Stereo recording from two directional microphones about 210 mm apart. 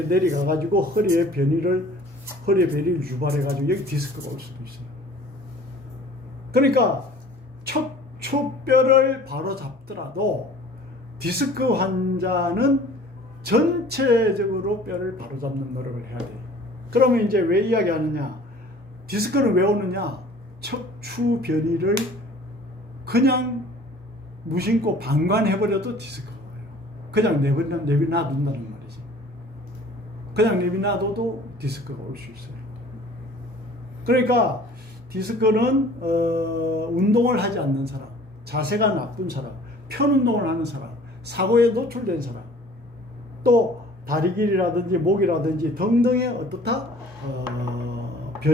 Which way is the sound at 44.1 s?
45° right (ahead or behind).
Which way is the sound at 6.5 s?
50° right (ahead or behind).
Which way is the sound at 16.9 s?
45° right (ahead or behind).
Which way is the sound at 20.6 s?
50° right (ahead or behind).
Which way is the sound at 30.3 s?
50° right (ahead or behind).